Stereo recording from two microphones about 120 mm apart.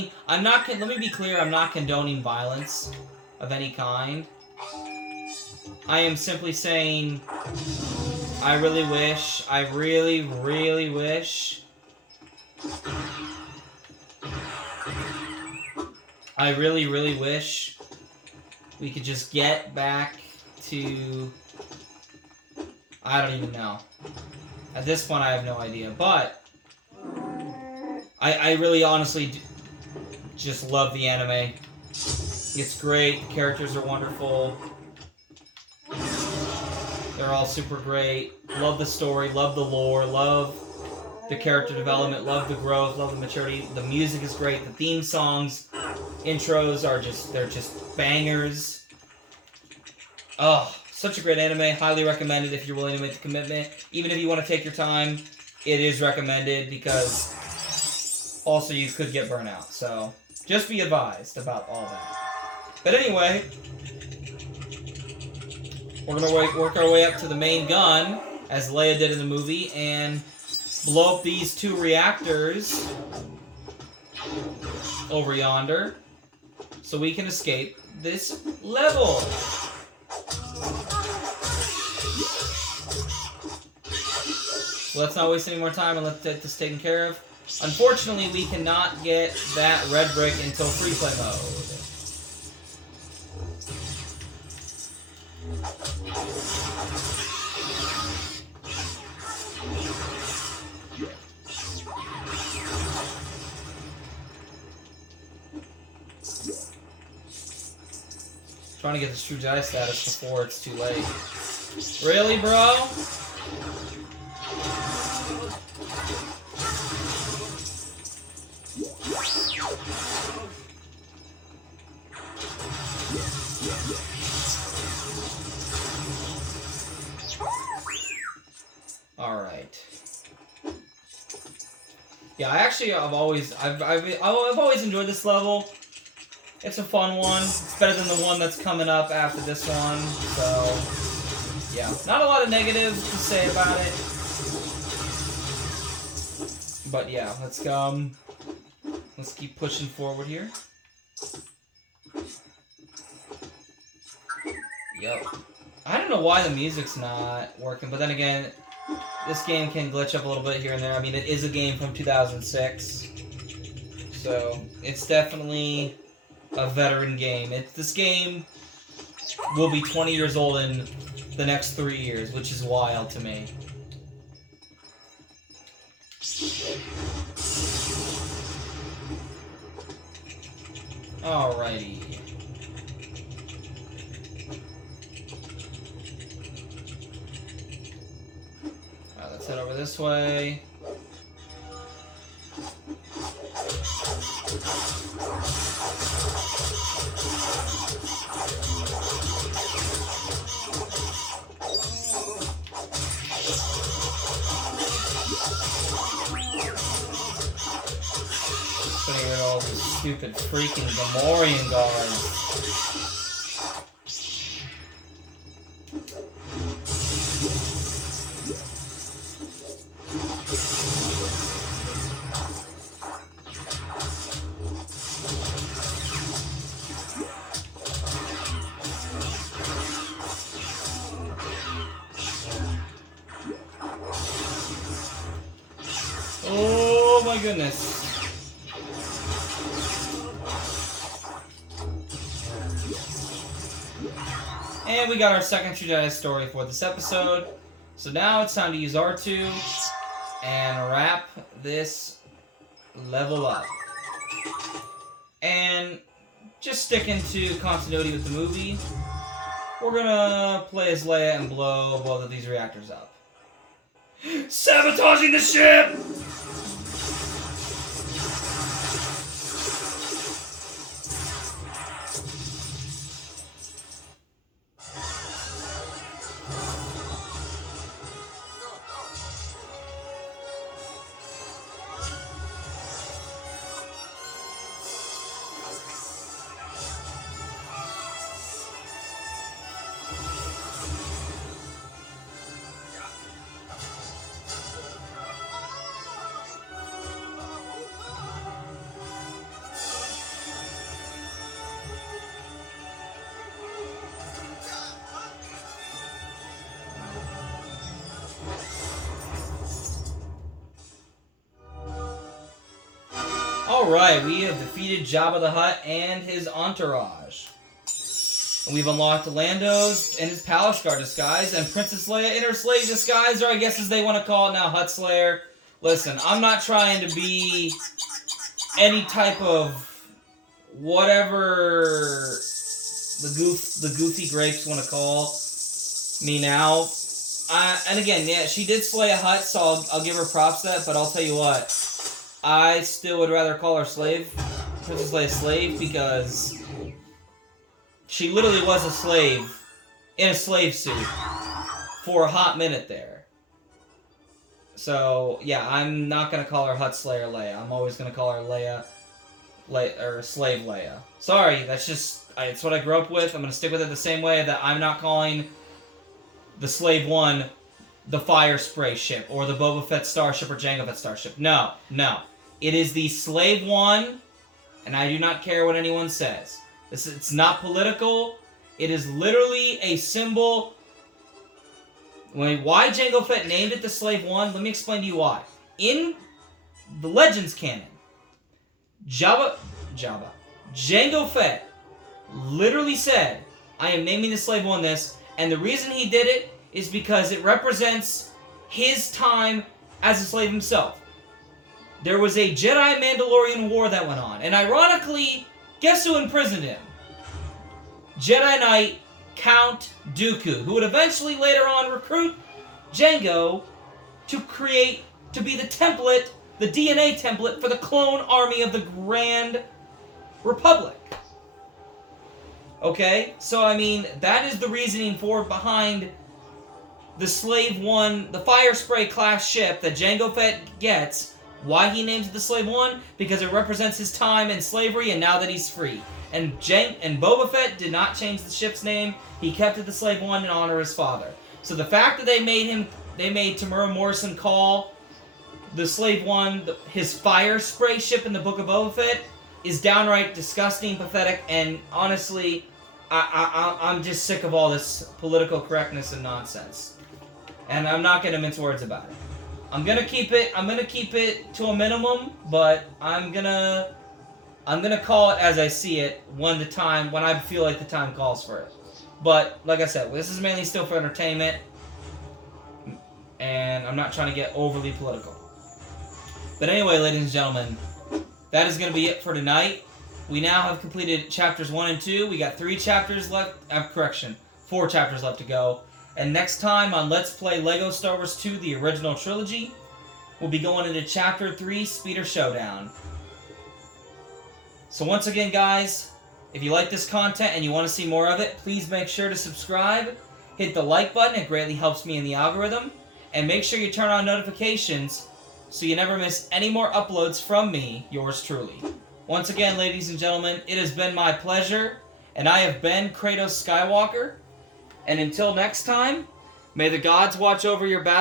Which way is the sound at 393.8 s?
70° right (ahead or behind).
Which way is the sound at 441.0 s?
90° right.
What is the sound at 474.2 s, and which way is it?
A man's voice, 90° right.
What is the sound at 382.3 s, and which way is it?
Speech, 80° right.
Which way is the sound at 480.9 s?
70° right (ahead or behind).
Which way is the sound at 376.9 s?
80° right.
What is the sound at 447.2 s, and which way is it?
Speech, 80° right.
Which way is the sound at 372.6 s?
75° right (ahead or behind).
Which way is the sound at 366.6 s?
70° right (ahead or behind).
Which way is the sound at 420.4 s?
75° right (ahead or behind).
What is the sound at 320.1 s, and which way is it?
A man's voice, 60° right (ahead or behind).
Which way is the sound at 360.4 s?
90° right.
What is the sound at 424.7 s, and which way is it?
A man's voice, 75° right (ahead or behind).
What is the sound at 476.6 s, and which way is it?
Speech, 70° right (ahead or behind).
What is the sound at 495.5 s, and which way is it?
A man's voice, 70° right (ahead or behind).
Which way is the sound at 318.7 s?
85° right.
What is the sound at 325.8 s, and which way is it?
Speech, 65° right (ahead or behind).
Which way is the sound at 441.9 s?
65° right (ahead or behind).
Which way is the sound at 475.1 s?
75° right (ahead or behind).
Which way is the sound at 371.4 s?
90° right.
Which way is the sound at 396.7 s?
75° right (ahead or behind).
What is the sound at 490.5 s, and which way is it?
A man's voice, 90° right.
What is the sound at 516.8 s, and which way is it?
Speech, 90° right.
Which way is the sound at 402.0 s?
70° right (ahead or behind).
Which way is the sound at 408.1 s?
70° right (ahead or behind).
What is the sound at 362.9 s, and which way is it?
Speech, 65° right (ahead or behind).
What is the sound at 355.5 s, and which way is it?
Speech, 70° right (ahead or behind).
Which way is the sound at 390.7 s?
80° right.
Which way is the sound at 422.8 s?
70° right (ahead or behind).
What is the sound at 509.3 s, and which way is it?
A man's voice, 70° right (ahead or behind).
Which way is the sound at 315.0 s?
90° right.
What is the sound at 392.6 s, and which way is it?
Speech, 70° right (ahead or behind).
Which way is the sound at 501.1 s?
70° right (ahead or behind).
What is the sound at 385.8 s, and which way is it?
Speech, 65° right (ahead or behind).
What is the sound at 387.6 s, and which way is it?
Speech, 70° right (ahead or behind).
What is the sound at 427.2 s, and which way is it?
A man's voice, 65° right (ahead or behind).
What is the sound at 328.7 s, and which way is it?
Speech, 65° right (ahead or behind).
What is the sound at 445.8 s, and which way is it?
Speech, 85° right.